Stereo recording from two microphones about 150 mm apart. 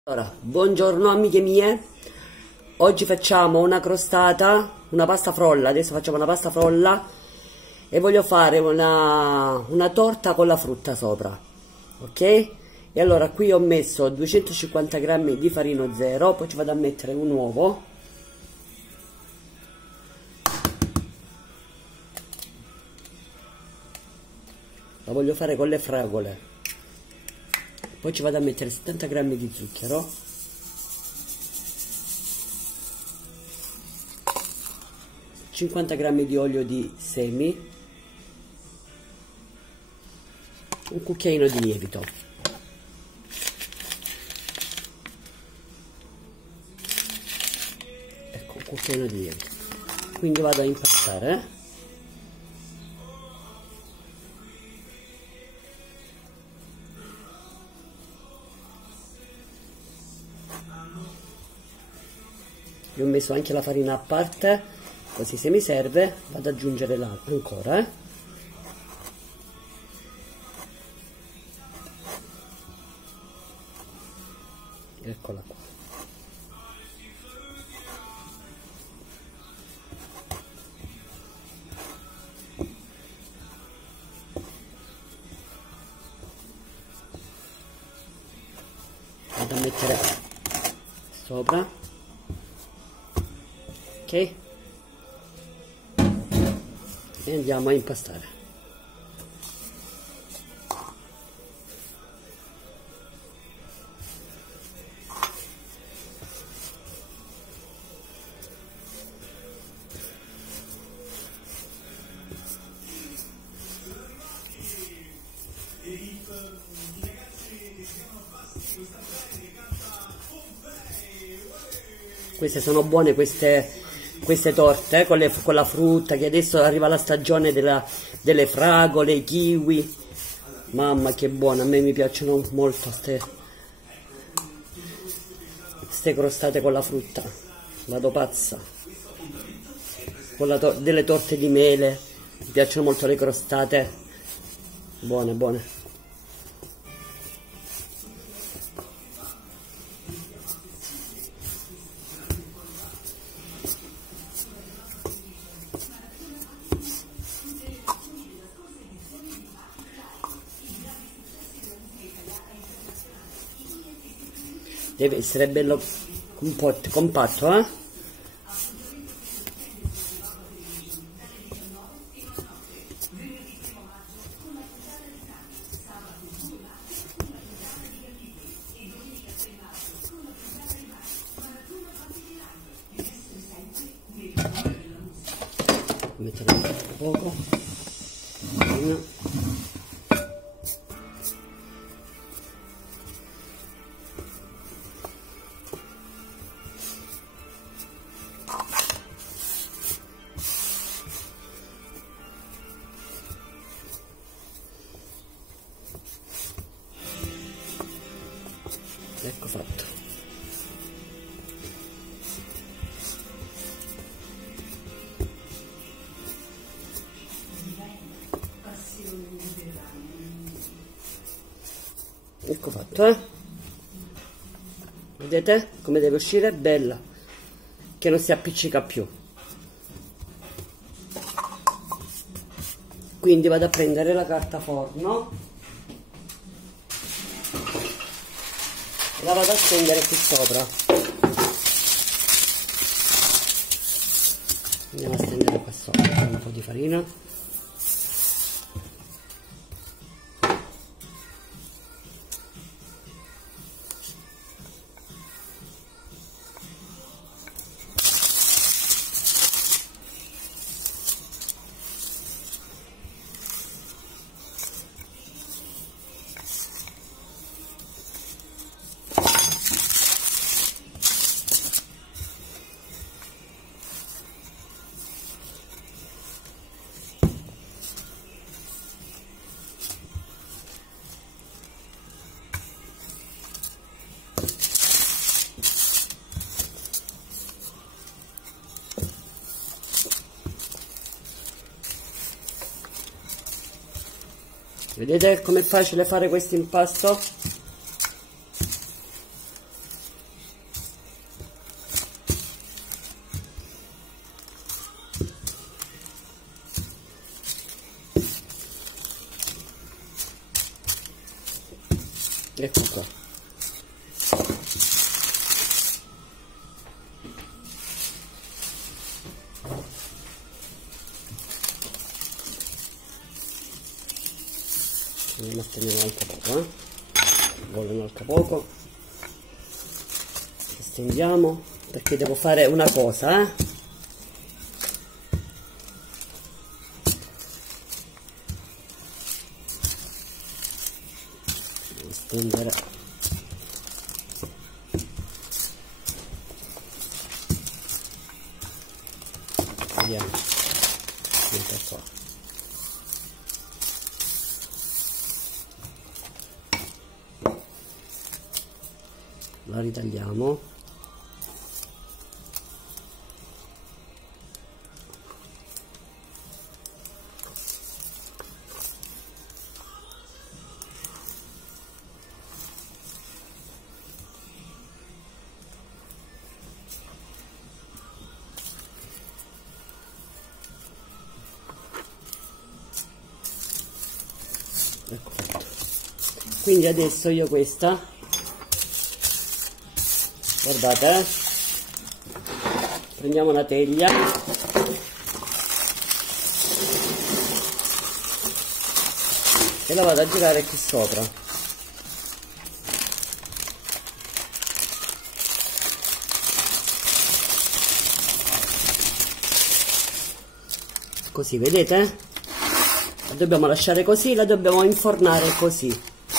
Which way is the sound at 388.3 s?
25° right (ahead or behind).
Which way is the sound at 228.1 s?
30° left (ahead or behind).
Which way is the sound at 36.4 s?
20° left (ahead or behind).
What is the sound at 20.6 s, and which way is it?
Tap, 20° right (ahead or behind).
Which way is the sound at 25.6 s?
60° right (ahead or behind).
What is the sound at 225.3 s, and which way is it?
Speech, 25° left (ahead or behind).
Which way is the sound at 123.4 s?
25° left (ahead or behind).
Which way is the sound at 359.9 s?
25° left (ahead or behind).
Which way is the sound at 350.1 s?
5° right (ahead or behind).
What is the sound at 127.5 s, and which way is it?
A man's voice, 55° right (ahead or behind).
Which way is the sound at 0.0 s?
20° left (ahead or behind).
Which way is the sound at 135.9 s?
20° left (ahead or behind).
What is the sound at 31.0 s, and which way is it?
Rub, centre (ahead or behind).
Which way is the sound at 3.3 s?
15° left (ahead or behind).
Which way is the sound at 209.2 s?
55° right (ahead or behind).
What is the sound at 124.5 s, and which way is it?
Speech, 25° left (ahead or behind).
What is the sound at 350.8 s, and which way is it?
Crumpling, 20° right (ahead or behind).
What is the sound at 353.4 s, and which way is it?
Spray, 25° right (ahead or behind).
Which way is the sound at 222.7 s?
25° left (ahead or behind).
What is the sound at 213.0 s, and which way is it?
Rub, 25° right (ahead or behind).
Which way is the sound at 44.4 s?
Centre (ahead or behind).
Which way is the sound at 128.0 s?
25° left (ahead or behind).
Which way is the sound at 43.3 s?
Centre (ahead or behind).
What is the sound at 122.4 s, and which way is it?
Speech, 20° left (ahead or behind).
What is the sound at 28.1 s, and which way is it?
Speech, 30° left (ahead or behind).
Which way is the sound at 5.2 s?
15° left (ahead or behind).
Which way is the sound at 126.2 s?
20° left (ahead or behind).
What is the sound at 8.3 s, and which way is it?
Speech, 20° left (ahead or behind).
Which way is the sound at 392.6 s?
10° right (ahead or behind).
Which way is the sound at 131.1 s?
25° left (ahead or behind).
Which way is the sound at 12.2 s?
20° left (ahead or behind).